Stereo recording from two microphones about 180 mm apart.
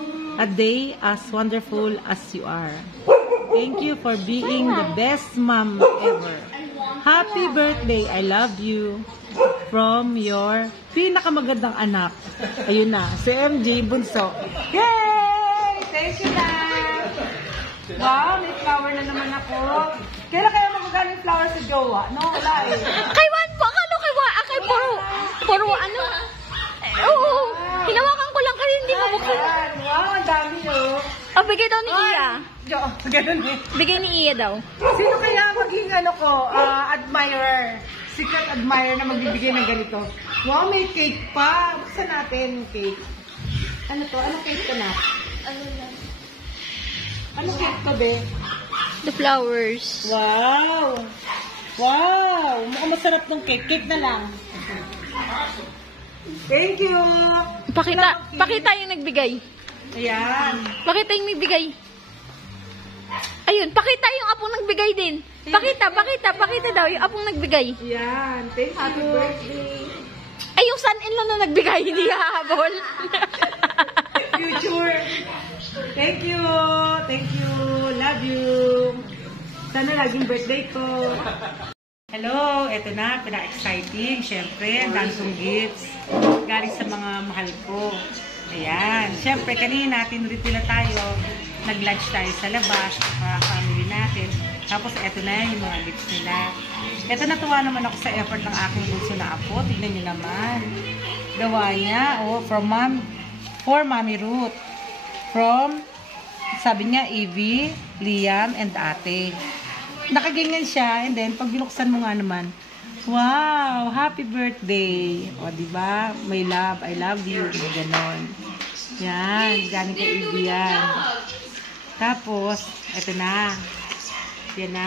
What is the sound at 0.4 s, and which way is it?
A woman's voice, 30° left (ahead or behind).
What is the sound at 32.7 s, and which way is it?
Speech, 10° left (ahead or behind).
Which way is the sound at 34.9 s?
15° left (ahead or behind).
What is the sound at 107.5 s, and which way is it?
A woman's voice, 5° right (ahead or behind).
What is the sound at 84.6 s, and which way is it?
Speech, 5° left (ahead or behind).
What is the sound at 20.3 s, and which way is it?
Speech, 15° left (ahead or behind).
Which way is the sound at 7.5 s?
25° left (ahead or behind).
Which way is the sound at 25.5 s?
5° right (ahead or behind).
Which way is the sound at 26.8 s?
10° right (ahead or behind).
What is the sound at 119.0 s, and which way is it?
A woman's voice, 10° right (ahead or behind).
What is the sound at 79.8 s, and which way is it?
Female singing, 15° left (ahead or behind).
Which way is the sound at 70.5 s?
Centre (ahead or behind).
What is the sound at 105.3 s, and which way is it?
Speech, centre (ahead or behind).